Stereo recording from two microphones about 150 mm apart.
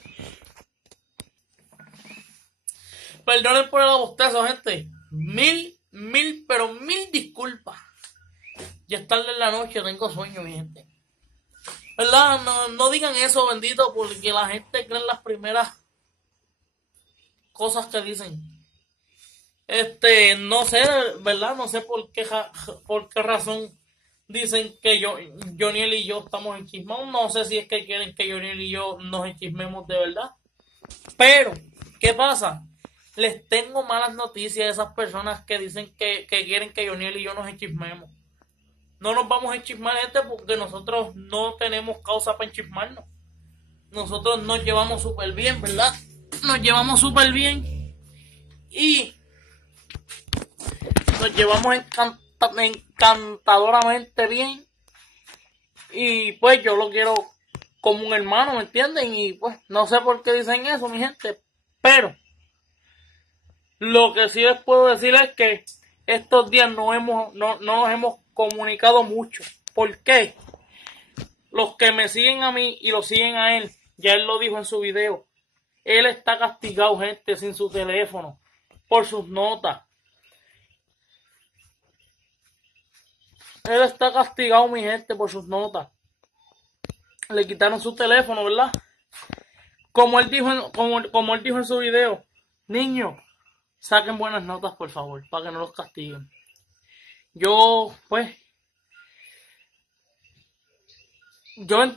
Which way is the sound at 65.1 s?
35° left (ahead or behind).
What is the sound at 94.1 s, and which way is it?
Speech, 10° right (ahead or behind).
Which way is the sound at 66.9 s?
10° left (ahead or behind).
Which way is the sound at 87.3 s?
5° right (ahead or behind).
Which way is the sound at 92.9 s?
Centre (ahead or behind).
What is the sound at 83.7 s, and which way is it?
Speech, 5° right (ahead or behind).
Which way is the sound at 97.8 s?
Centre (ahead or behind).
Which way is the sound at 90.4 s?
Centre (ahead or behind).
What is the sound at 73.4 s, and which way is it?
Speech, 5° right (ahead or behind).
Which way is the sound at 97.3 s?
15° right (ahead or behind).